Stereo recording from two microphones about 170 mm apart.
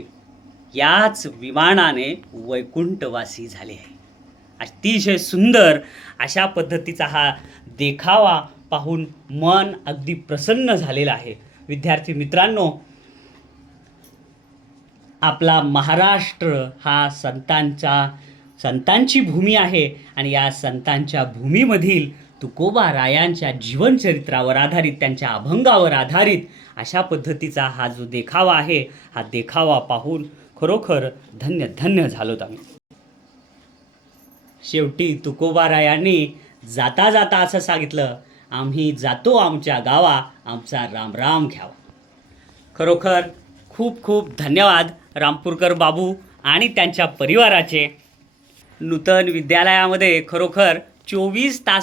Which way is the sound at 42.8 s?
5° right (ahead or behind).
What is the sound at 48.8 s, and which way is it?
Speech, 5° left (ahead or behind).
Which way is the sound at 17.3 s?
25° right (ahead or behind).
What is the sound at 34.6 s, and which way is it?
Speech, 30° right (ahead or behind).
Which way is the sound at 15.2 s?
25° right (ahead or behind).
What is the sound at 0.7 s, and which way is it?
A man's voice, centre (ahead or behind).